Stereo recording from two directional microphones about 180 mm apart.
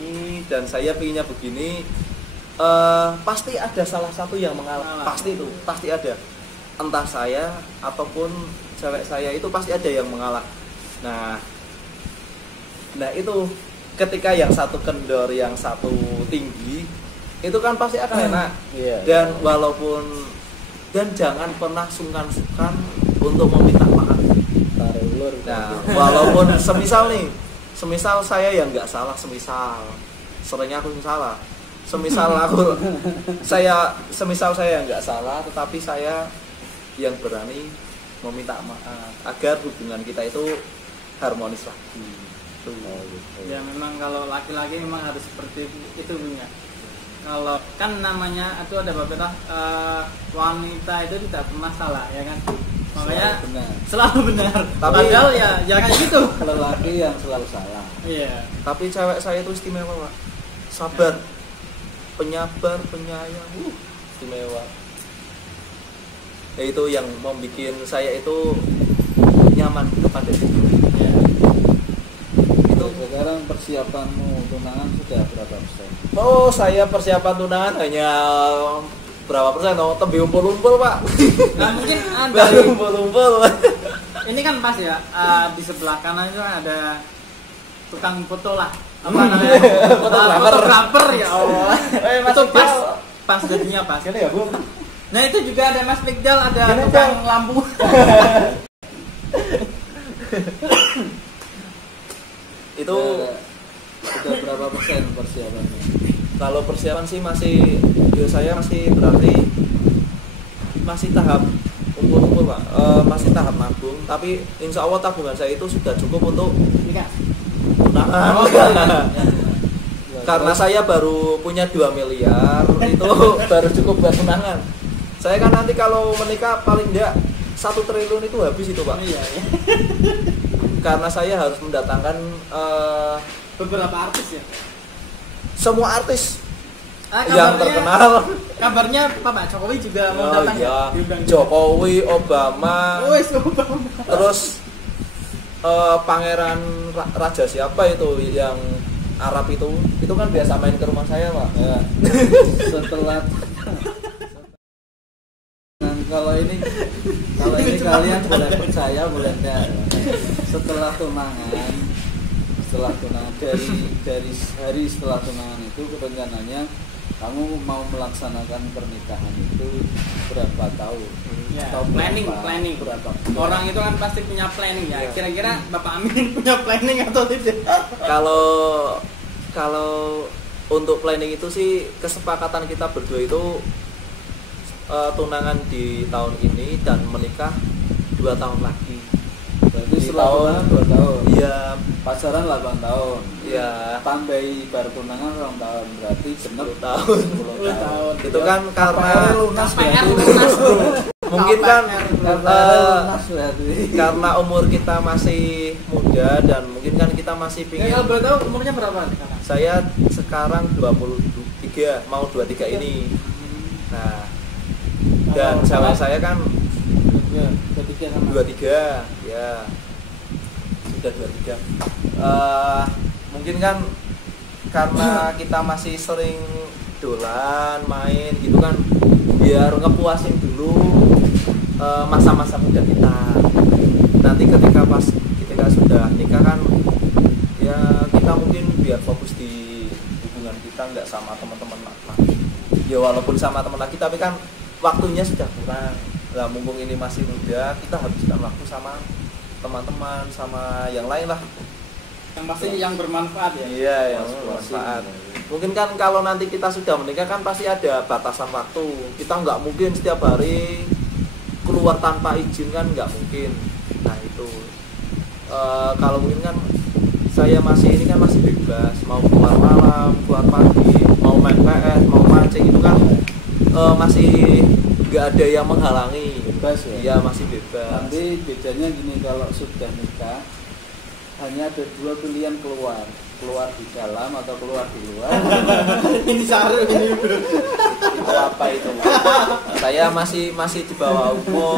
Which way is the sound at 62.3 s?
Centre (ahead or behind).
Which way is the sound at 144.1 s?
Centre (ahead or behind).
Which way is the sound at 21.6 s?
Centre (ahead or behind).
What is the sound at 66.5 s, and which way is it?
Speech, centre (ahead or behind).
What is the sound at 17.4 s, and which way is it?
Speech, centre (ahead or behind).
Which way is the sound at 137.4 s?
Centre (ahead or behind).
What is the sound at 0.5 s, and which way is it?
Speech, centre (ahead or behind).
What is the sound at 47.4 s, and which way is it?
Speech, 20° right (ahead or behind).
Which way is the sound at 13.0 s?
Centre (ahead or behind).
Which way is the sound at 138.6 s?
25° right (ahead or behind).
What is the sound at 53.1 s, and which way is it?
Speech, 15° right (ahead or behind).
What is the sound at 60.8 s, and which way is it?
Speech, centre (ahead or behind).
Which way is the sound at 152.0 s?
Centre (ahead or behind).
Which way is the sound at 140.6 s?
Centre (ahead or behind).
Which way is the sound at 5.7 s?
Centre (ahead or behind).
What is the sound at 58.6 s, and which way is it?
Speech, centre (ahead or behind).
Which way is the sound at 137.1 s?
20° right (ahead or behind).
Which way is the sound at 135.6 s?
Centre (ahead or behind).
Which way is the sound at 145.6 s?
Centre (ahead or behind).